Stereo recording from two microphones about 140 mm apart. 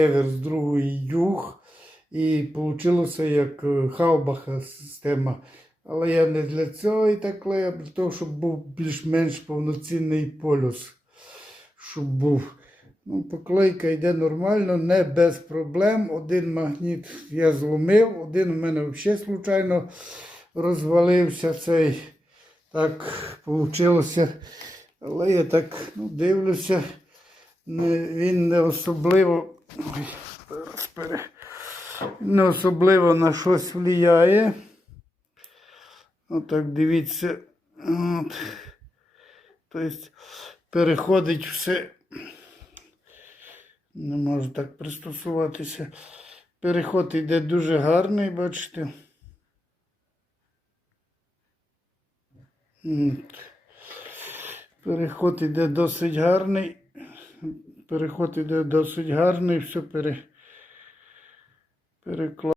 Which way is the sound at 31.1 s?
20° right (ahead or behind).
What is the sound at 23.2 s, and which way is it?
Speech, 20° right (ahead or behind).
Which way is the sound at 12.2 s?
10° right (ahead or behind).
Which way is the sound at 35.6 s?
Centre (ahead or behind).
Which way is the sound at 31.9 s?
15° right (ahead or behind).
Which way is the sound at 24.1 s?
30° right (ahead or behind).